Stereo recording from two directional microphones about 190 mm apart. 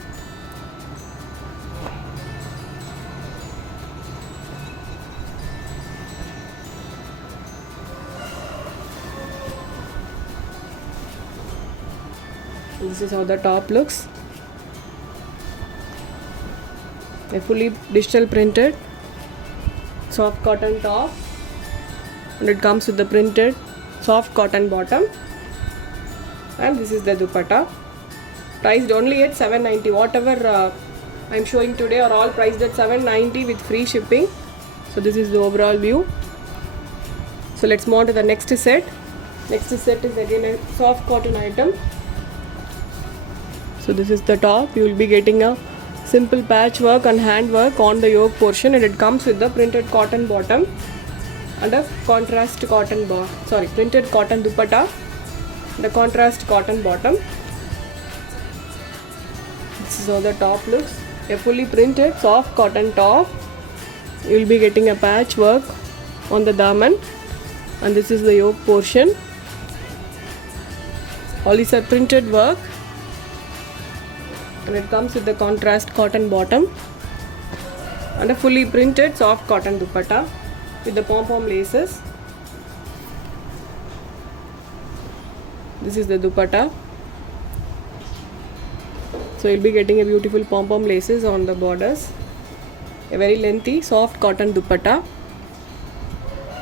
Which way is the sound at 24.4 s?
60° right (ahead or behind).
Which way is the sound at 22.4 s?
60° right (ahead or behind).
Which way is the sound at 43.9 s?
45° right (ahead or behind).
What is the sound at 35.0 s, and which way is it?
Speech, 50° right (ahead or behind).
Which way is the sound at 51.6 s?
60° right (ahead or behind).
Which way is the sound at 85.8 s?
65° right (ahead or behind).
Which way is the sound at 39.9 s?
65° right (ahead or behind).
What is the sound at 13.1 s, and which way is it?
Speech, 55° right (ahead or behind).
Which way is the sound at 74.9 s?
65° right (ahead or behind).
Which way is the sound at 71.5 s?
65° right (ahead or behind).